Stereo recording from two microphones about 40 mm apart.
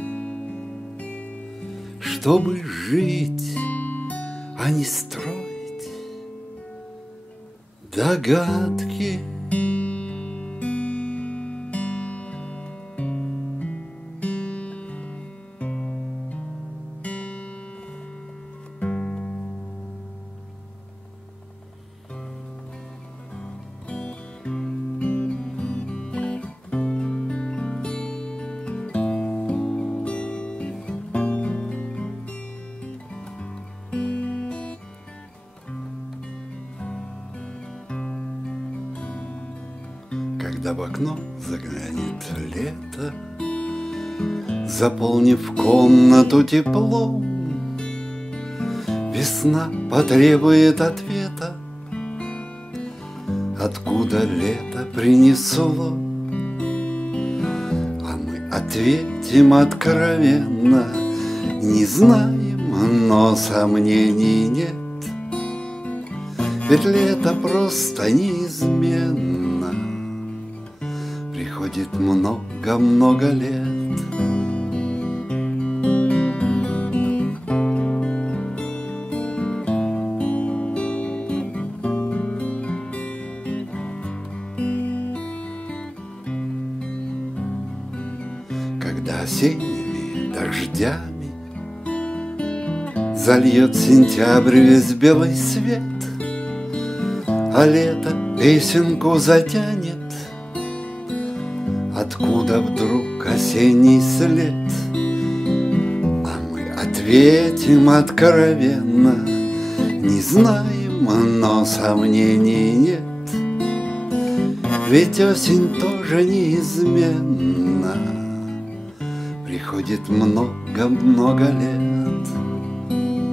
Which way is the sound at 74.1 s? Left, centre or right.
Left.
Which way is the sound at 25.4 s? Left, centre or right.
Centre.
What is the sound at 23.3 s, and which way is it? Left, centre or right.
Music, left.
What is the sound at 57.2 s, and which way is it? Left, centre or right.
Music, centre.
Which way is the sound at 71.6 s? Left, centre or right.
Centre.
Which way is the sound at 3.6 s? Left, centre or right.
Left.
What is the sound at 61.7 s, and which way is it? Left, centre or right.
Music, centre.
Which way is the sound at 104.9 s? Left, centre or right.
Left.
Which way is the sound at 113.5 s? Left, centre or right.
Left.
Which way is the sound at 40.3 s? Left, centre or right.
Centre.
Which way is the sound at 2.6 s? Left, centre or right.
Centre.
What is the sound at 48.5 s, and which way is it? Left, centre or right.
Music, centre.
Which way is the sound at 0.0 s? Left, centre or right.
Left.